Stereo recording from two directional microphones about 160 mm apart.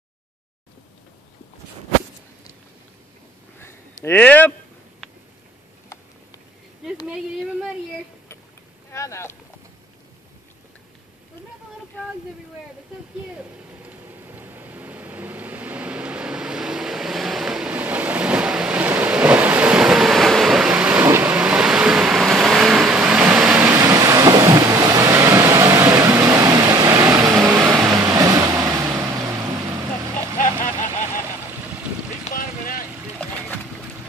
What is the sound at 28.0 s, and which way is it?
Vehicle, 20° right (ahead or behind).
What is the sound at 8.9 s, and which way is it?
Speech, 20° left (ahead or behind).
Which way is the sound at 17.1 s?
5° right (ahead or behind).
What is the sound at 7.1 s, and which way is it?
Speech, 5° right (ahead or behind).